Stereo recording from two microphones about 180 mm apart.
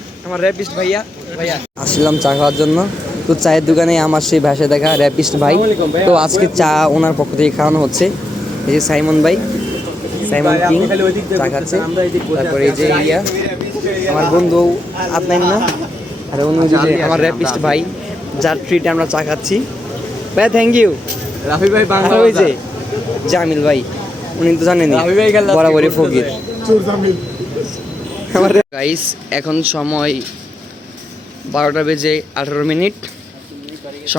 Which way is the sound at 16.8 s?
5° right (ahead or behind).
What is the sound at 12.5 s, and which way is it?
Speech, centre (ahead or behind).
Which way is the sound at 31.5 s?
Centre (ahead or behind).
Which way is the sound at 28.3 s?
Centre (ahead or behind).